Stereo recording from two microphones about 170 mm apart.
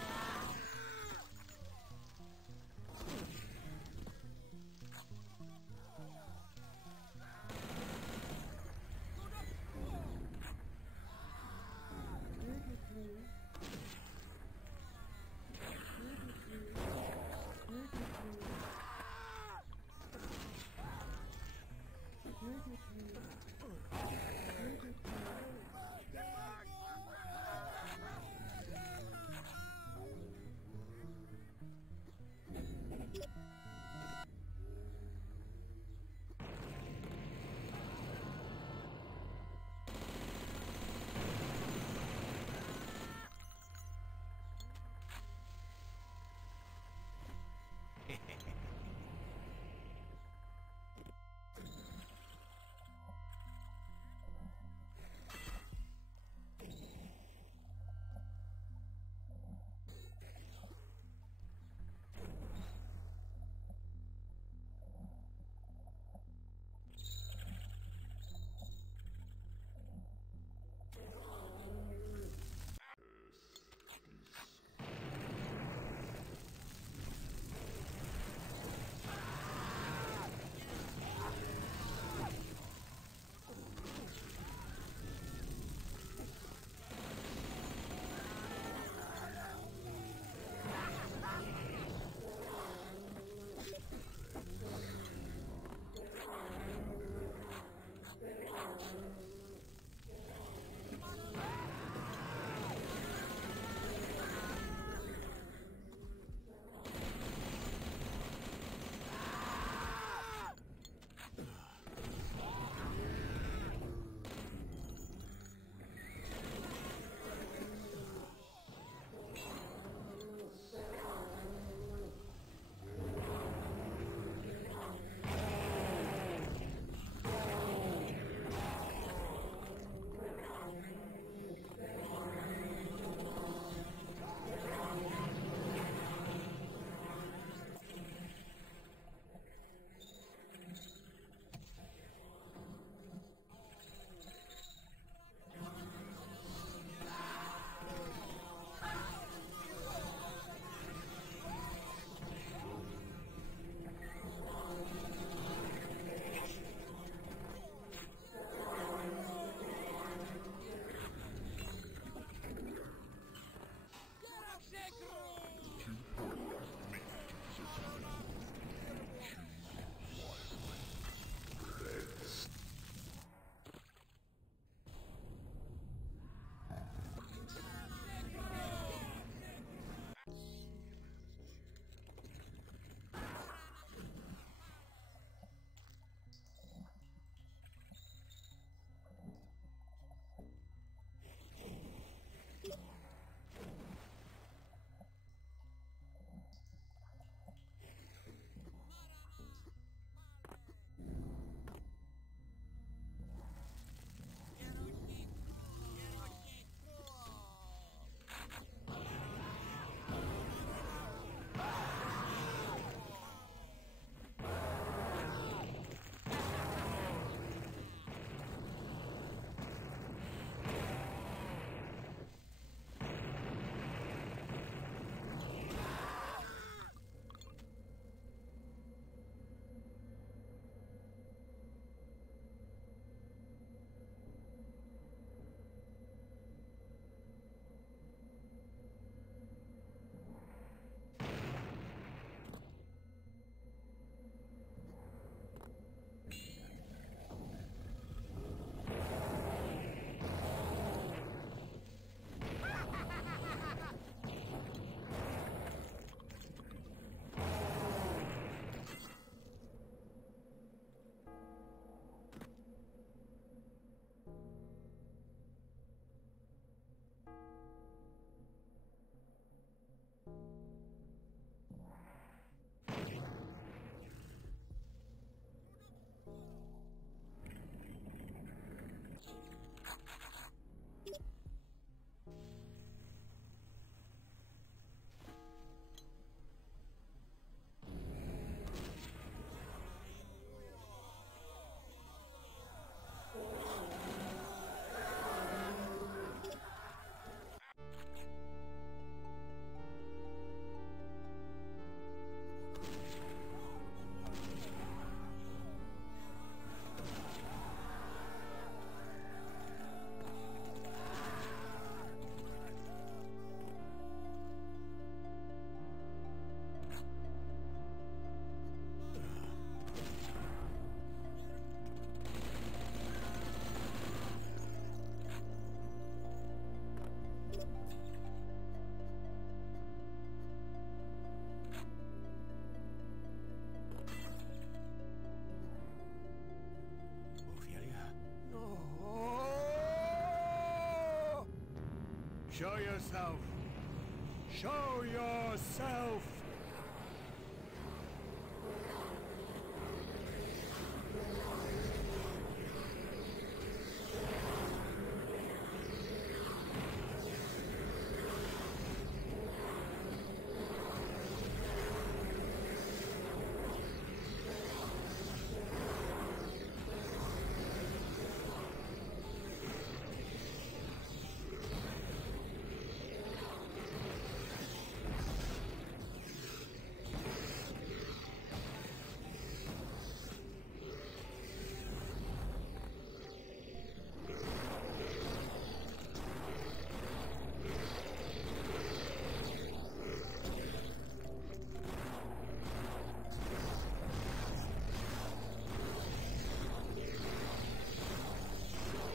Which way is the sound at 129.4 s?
35° right (ahead or behind).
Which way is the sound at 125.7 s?
5° right (ahead or behind).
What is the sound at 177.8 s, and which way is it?
Music, centre (ahead or behind).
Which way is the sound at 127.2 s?
15° right (ahead or behind).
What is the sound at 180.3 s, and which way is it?
Music, 30° right (ahead or behind).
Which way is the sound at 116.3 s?
Centre (ahead or behind).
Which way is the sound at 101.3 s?
Centre (ahead or behind).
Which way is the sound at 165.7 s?
Centre (ahead or behind).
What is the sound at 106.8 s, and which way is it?
Gunshot, centre (ahead or behind).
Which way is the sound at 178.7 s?
5° right (ahead or behind).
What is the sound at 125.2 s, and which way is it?
Music, centre (ahead or behind).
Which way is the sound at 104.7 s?
15° right (ahead or behind).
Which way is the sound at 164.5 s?
Centre (ahead or behind).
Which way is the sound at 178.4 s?
10° left (ahead or behind).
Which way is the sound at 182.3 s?
65° left (ahead or behind).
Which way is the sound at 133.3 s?
30° right (ahead or behind).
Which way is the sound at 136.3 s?
35° left (ahead or behind).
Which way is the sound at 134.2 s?
20° right (ahead or behind).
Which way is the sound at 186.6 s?
Centre (ahead or behind).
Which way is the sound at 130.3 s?
5° left (ahead or behind).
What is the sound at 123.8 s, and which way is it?
Vehicle, 15° right (ahead or behind).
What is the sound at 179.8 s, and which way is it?
Music, 20° right (ahead or behind).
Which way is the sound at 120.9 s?
20° right (ahead or behind).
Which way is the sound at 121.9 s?
Centre (ahead or behind).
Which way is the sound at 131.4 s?
55° left (ahead or behind).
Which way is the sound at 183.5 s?
5° left (ahead or behind).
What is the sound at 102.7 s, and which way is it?
Vehicle, centre (ahead or behind).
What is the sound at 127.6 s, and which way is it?
Vehicle, 35° right (ahead or behind).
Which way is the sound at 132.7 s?
35° right (ahead or behind).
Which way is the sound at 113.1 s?
80° left.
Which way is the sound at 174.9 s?
35° right (ahead or behind).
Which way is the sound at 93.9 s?
Centre (ahead or behind).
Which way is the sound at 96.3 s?
Centre (ahead or behind).